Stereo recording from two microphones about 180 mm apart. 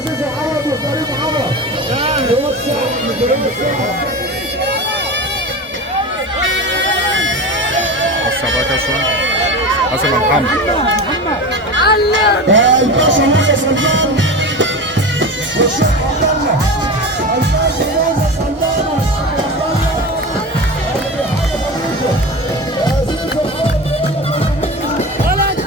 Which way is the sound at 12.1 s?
90° right.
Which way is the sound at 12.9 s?
90° right.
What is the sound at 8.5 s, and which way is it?
Music, 90° right.